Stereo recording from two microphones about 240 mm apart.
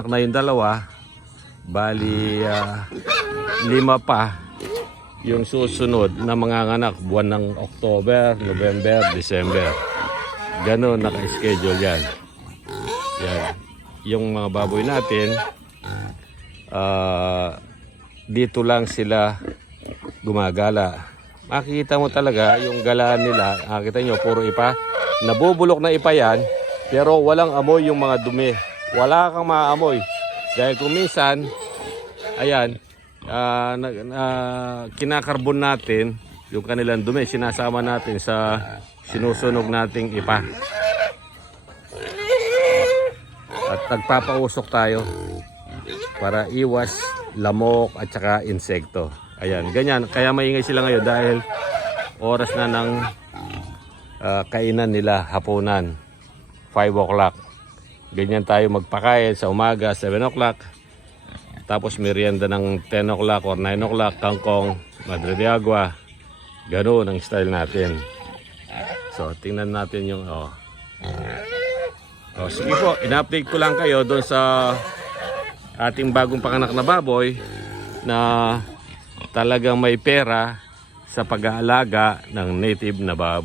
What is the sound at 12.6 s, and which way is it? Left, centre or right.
Pig, centre.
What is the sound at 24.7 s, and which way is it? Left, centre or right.
Chicken, centre.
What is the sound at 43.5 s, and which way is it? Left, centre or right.
Oink, centre.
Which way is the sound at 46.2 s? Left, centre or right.
Centre.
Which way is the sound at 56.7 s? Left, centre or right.
Centre.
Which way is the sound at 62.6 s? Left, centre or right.
Centre.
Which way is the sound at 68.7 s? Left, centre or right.
Centre.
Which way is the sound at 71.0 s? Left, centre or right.
Centre.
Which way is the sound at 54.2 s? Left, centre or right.
Centre.